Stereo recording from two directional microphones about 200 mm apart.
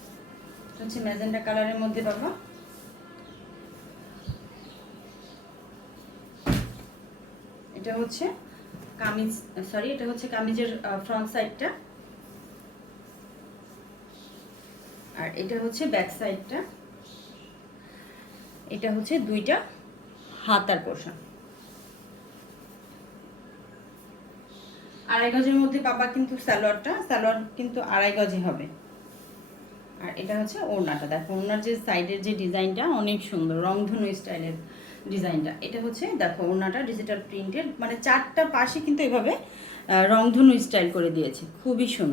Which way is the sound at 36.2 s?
40° left (ahead or behind).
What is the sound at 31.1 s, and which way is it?
A woman's voice, 40° left (ahead or behind).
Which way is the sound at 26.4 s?
40° left (ahead or behind).